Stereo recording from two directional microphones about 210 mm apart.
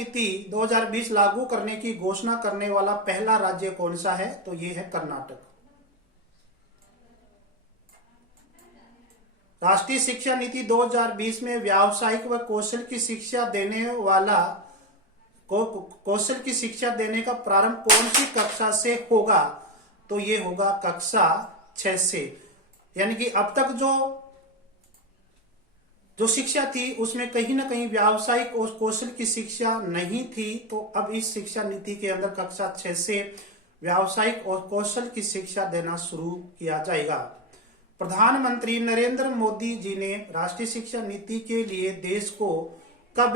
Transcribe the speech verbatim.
नीति दो हज़ार बीस लागू करने की घोषणा करने वाला पहला राज्य कौन सा है? तो ये है कर्नाटक। राष्ट्रीय शिक्षा नीति दो हज़ार बीस में व्यावसायिक व कौशल की शिक्षा देने वाला को, कौशल की शिक्षा देने का प्रारंभ कौन सी कक्षा से होगा? तो ये होगा कक्षा छह से। यानी कि अब तक जो जो शिक्षा थी उसमें कहीं ना कहीं व्यावसायिक और कौशल की शिक्षा नहीं थी, तो अब इस शिक्षा नीति के अंदर कक्षा छह से व्यावसायिक और कौशल की शिक्षा देना शुरू किया जाएगा। प्रधानमंत्री नरेंद्र मोदी जी ने राष्ट्रीय शिक्षा नीति के लिए देश को कब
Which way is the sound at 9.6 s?
35° right (ahead or behind).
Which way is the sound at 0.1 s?
35° right (ahead or behind).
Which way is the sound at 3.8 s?
35° right (ahead or behind).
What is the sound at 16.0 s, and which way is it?
Speech, 40° right (ahead or behind).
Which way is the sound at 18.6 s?
35° right (ahead or behind).